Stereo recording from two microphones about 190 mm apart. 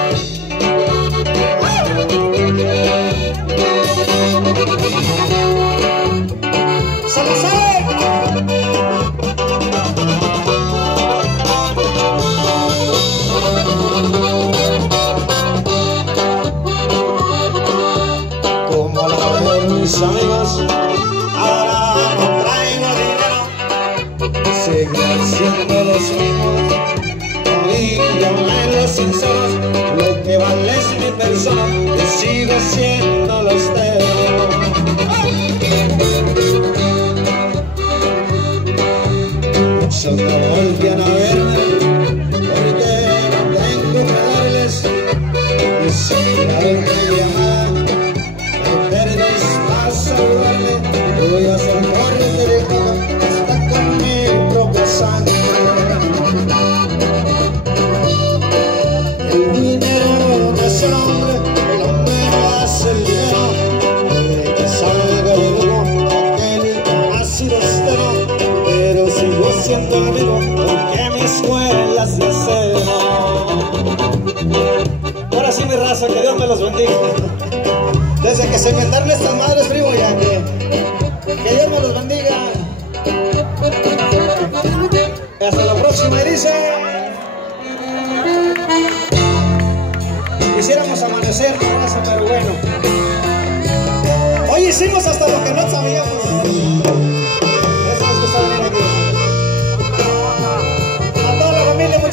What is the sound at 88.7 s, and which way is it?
Music, 55° right (ahead or behind).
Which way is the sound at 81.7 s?
50° right (ahead or behind).